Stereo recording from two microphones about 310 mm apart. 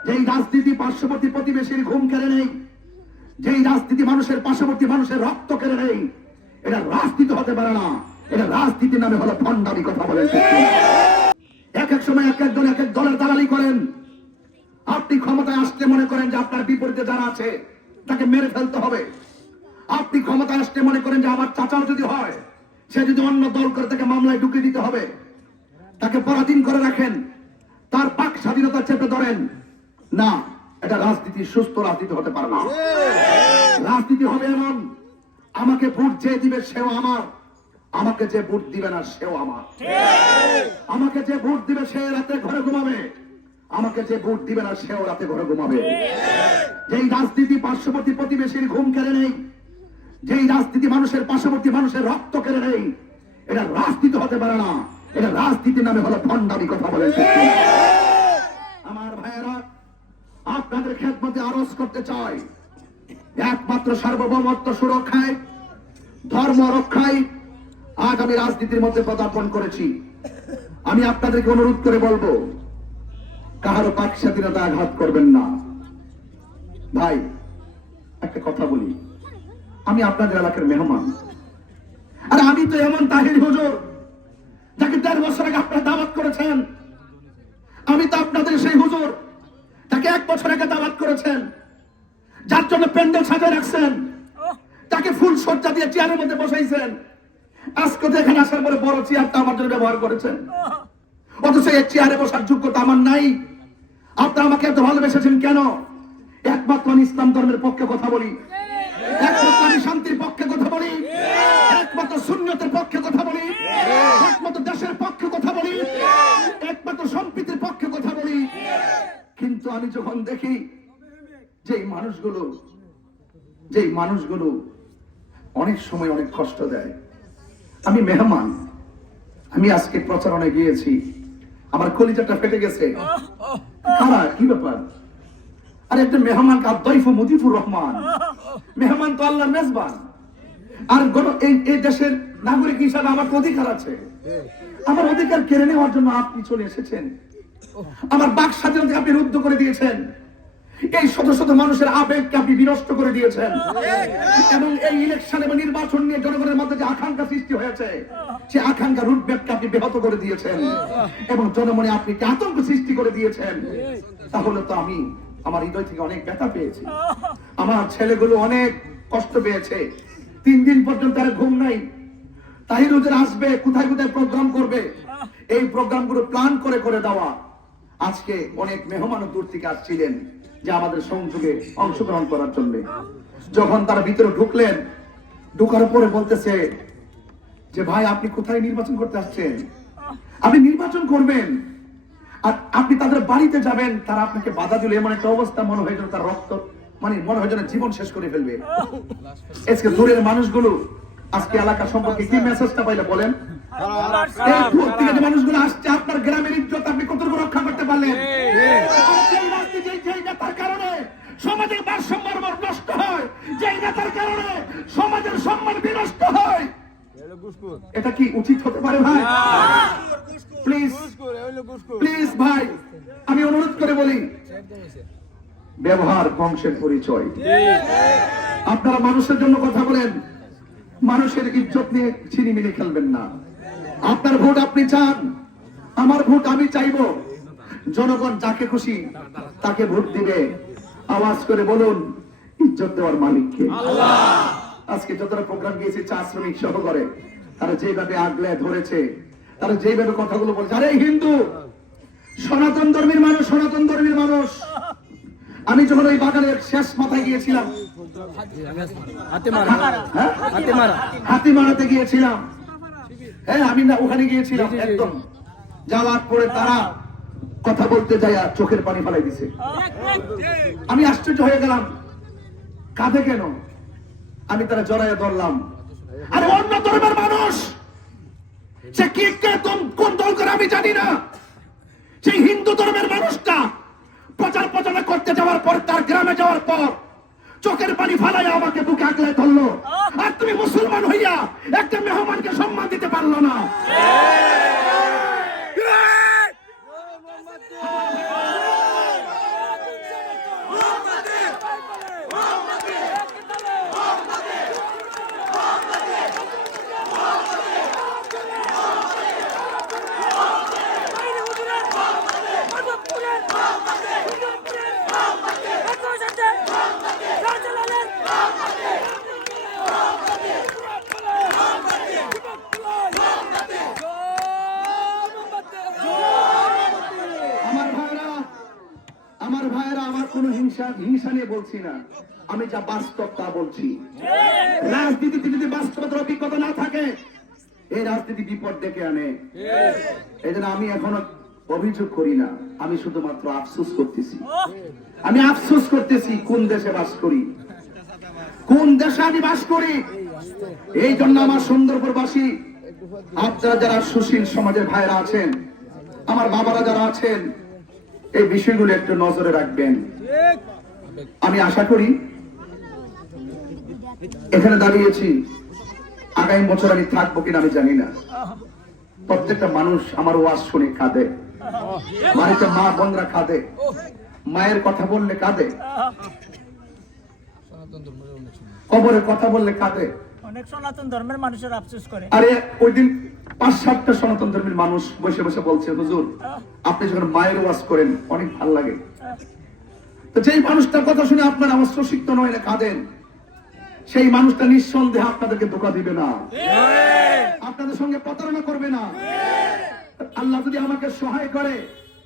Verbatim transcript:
যেই রাজনীতি পার্শ্ববর্তী প্রতিবেশীর ঘুম কেড়ে নেই, যেই রাজনীতি মানুষের পার্শ্ববর্তী মানুষের রক্ত কেড়ে নেই, এটা রাজনীতি হতে পারে না। এটা রাজনীতির নামে হলো ভণ্ডামি। কথা বলেন। এক এক সময় এক একজন এক এক দলের দালালি করেন। আপনি ক্ষমতায় আসতে মনে করেন যে আপনার বিপরীতে যারা আছে তাকে মেরে ফেলতে হবে। আপনি ক্ষমতায় আসতে মনে করেন যে আমার চাচাও যদি হয়, সে যদি অন্য দল করে তাকে মামলায় ঢুকিয়ে দিতে হবে, তাকে পরাধীন করে রাখেন, তার বাক স্বাধীনতা চেপে ধরেন। না, এটা রাজনীতি, সুস্থ রাজনীতি হতে পারে না। রাজনীতি হবে এমন, আমাকে ভোট যে দিবে সেও আমার, আমাকে যে ভোট দিবে না সেও আমার। আমাকে যে ভোট দিবে সে রাতে ঘরে ঘুমাবে, আমাকে যে ভোট দিবে না সেও রাতে ঘরে ঘুমাবে। যেই রাজনীতি পার্শ্ববর্তী প্রতিবেশীর ঘুম কেড়ে নেই, যেই রাজনীতি মানুষের পার্শ্ববর্তী মানুষের রক্ত কেড়ে নেই, এটা রাজনীতি হতে পারে না। এটা রাজনীতির নামে হলো ভণ্ডামি। কথা বলেন। আমার ভাইয়েরা, আপনাদের খেদমতে আরজ করতে চাই, একমাত্র সার্বভৌমত্ব সুরক্ষায়, ধর্ম রক্ষায় আজ আমি রাজনীতির মধ্যে পদার্পণ করেছি। আমি আপনাদেরকে অনুরোধ করে বলবো, কাহারও বাক স্বাধীনতা আঘাত করবেন না। ভাই, একটা কথা বলি, আমি আপনাদের এলাকার মেহমান। আর আমি তো এমন তাহির হুজুর যাকে দেড় বছর আগে আপনারা দাওয়াত করেছেন। আমি তো আপনাদের সেই হুজুর তাকে এক বছর আগে দাওয়াত করেছেন, যার জন্য প্যান্ডেল সাজিয়ে রাখছেন, তাকে ফুল সজ্জা দিয়ে চেয়ারের মধ্যে বসাইছেন। আজকে তো এখানে আসার পরে বড় চেয়ারটা আমার জন্য ব্যবহার করেছেন, অথচ এই চেয়ারে বসার যোগ্যতা আমার নাই। আপনারা আমাকে এত ভালোবেসেছেন কেন? একমাত্র আমি ইসলাম ধর্মের পক্ষে কথা বলি, একমাত্র আমি শান্তির পক্ষে কথা বলি, একমাত্র সুন্নতের পক্ষে কথা বলি, একমাত্র দেশের পক্ষে কথা বলি, একমাত্র সম্প্রীতির পক্ষে কথা বলি। কিন্তু আমি যখন দেখি যে মানুষগুলো যে মানুষগুলো অনেক সময় অনেক কষ্ট দেয়, আমি মেহমান, আমি আজকে প্রচারণায় গিয়েছি, আমার কলিজাটা ফেটে গেছে। কারা, কি ব্যাপার? আর একটা মেহমান কাদ্দাইফু মুজিবুর রহমান, মেহমান তো আল্লাহর মেজবান। আর এই দেশের নাগরিক হিসাবে আমার অধিকার আছে, আমার অধিকার কেড়ে নেওয়ার জন্য আপনি চলে এসেছেন। আমার বাক স্বাধীনতা আপনি রুদ্ধ করে দিয়েছেন, এই শত শত মানুষের আবেগকে আপনি বিনষ্ট করে দিয়েছেন। এবং এই ইলেকশন এবং নির্বাচন নিয়ে জনগণের মধ্যে যে আকাঙ্ক্ষা সৃষ্টি হয়েছে, সে আকাঙ্ক্ষা রুটম্যাপকে আপনি ব্যাহত করে দিয়েছেন এবং জনমনে আপনি আতঙ্ক সৃষ্টি করে দিয়েছেন। তাহলে তো আমি আমার হৃদয় থেকে অনেক ব্যথা পেয়েছি, আমার ছেলেগুলো অনেক কষ্ট পেয়েছে। তিন দিন পর্যন্ত আর ঘুম নাই। তাহির হুজুর আসবে, কোথায় কোথায় প্রোগ্রাম করবে, এই প্রোগ্রামগুলো প্ল্যান করে করে দেওয়া। আজকে অনেক মেহমান দূর থেকে আসছিলেন যে আমাদের সংযোগে অংশগ্রহণ করার জন্য। যখন তারা ভিতরে ঢুকলেন, ঢুকার পরে বলতেছে যে ভাই, আপনি কোথায় নির্বাচন করতে আসছেন? আপনি নির্বাচন করবেন আর আপনি তাদের বাড়িতে যাবেন, তারা আপনাকে বাধা দিল। এমন একটা অবস্থা মনে হয় যেন তার রক্ত, মানে মনে হয় যেন জীবন শেষ করে ফেলবে। আজকে দূরের মানুষগুলো আজকে এলাকা সম্পর্কে কি মেসেজটা পাইলে বলেন? এই দূর থেকে যে মানুষগুলো আসছে, আপনার গ্রামের ইজ্জত আপনি কতটুকু রক্ষা করতে পারলেন? তার কারণে সমাজের ভারসাম্য নষ্ট হয়, যে নেতার কারণে সমাজের সম্মান বিনষ্ট হয়। এটা কি উচিত হতে পারে ভাই? প্লিজ প্লিজ ভাই আমি অনুরোধ করে বলি, ব্যবহার বংশের পরিচয়। আপনারা মানুষের জন্য কথা বলেন, মানুষের ইজ্জত নিয়ে ছিনিমিনি খেলবেন না। আপনার ভোট আপনি চান, আমার ভোট আমি চাইবো। জনগণ যাকে খুশি তাকে ভোট দিবে। আওয়াজ করে বলুন, ইজ্জত দেওয়ার মালিককে আল্লাহ। আজকে যতটা প্রোগ্রাম গিয়েছে চা শ্রমিক সহ করে, তারা যেভাবে আগলে ধরেছে, তারা যেভাবে কথাগুলো বলছে, আরে হিন্দু সনাতন ধর্মের মানুষ, সনাতন ধর্মের মানুষ। আমি যখন ওই বাগানের শেষ মাথায় গিয়েছিলাম, হাতিমারাতে গিয়েছিলাম, হ্যাঁ আমি না ওখানে গিয়েছিলাম, একদম যাওয়ার পরে তারা কথা বলতে যায় চোখের পানি ফেলাই দিছে। আমি আশ্চর্য হয়ে গেলাম, কাঁদে কেন? আমি তারা জড়াইয়া ধরলাম, আরে অন্য ধর্মের মানুষ, সে কি কোন দল করে আমি জানি না, সেই হিন্দু ধর্মের মানুষটা প্রচার প্রচারণা করতে যাওয়ার পর, তার গ্রামে যাওয়ার পর চোখের পানি ফালাইয়া আমাকে বুকে আগলায় ধরলো। আর তুমি মুসলমান হইয়া একটা মেহমানকে সম্মান দিতে পারলো না। হিংসা নিয়ে বলছি না, আমি যা বাস্তব তা বলছি। রাজনীতিতে যদি বাস্তবতার অভিজ্ঞতা না থাকে, এই রাজনীতি বিপদ ডেকে আনে। এই জন্য আমি এখনো অভিযোগ করি না, আমি শুধুমাত্র আফসোস করতেছি। আমি আফসোস করতেছি কোন দেশে বাস করি, কোন দেশে আমি বাস করি। এই জন্য আমার সুন্দরপুরবাসী, আপনারা যারা সুশীল সমাজের ভাইরা আছেন, আমার বাবারা যারা আছেন, এই বিষয়গুলো একটু নজরে রাখবেন। আমি আশা করি এখানে দাঁড়িয়েছি, আগামী বছর আমি থাকবো কিনা আমি জানি না। প্রত্যেকটা মানুষ আমার ওয়াজ শুনে কাঁদে, বাড়িতে মা বোনরা কাঁদে, মায়ের কথা বললে কাঁদে, কবরের কথা বললে কাঁদে। অনেক সনাতন ধর্মের মানুষের আফসোস করে। আরে ওই দিন পাঁচ সাতটা সনাতন ধর্মের মানুষ বসে বসে বলছে, হুজুর আপনি যখন মায়ের ওয়াজ করেন অনেক ভালো লাগে। তো যেই মানুষটার কথা শুনে আপনার আমার সশিক্ত নয় কাঁদেন, সেই মানুষটা নিঃসন্দেহে আপনাদেরকে ধোঁকা দিবে না, আপনাদের সঙ্গে প্রতারণা করবে না। আল্লাহ যদি আমাকে সহায় করে,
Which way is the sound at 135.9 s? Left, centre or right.
Centre.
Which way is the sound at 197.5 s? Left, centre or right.
Centre.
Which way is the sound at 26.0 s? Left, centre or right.
Centre.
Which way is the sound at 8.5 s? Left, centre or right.
Centre.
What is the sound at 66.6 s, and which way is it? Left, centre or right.
Speech, centre.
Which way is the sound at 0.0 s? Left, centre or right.
Centre.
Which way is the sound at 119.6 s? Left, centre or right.
Centre.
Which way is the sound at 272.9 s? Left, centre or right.
Centre.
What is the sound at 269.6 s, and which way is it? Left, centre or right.
A man's voice, centre.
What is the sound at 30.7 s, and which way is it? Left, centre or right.
Speech, centre.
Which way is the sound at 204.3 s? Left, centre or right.
Centre.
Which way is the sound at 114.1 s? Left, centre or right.
Left.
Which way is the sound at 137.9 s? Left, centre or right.
Centre.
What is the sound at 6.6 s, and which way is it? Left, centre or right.
Speech, centre.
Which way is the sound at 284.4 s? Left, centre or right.
Centre.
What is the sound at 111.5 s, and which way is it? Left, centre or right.
Crowd, left.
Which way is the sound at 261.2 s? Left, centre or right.
Centre.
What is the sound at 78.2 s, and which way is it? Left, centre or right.
Speech, centre.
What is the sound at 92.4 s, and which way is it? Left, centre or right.
Speech, centre.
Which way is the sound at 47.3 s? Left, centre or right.
Centre.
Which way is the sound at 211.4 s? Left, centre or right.
Centre.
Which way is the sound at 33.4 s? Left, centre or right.
Left.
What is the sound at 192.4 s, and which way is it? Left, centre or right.
A man's voice, centre.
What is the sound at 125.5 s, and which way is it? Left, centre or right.
Speech, centre.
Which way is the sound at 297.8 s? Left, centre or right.
Centre.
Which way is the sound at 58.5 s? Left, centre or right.
Centre.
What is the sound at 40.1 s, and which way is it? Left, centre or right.
Speech, left.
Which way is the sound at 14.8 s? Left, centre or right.
Centre.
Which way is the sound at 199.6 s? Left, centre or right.
Centre.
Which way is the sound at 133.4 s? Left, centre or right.
Centre.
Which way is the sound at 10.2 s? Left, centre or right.
Left.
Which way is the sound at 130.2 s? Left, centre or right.
Centre.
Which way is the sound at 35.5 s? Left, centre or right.
Centre.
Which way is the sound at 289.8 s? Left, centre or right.
Centre.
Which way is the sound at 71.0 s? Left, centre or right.
Centre.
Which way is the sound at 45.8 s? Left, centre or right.
Centre.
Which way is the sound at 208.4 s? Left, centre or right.
Left.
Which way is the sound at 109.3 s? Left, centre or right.
Left.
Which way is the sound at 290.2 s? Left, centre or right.
Centre.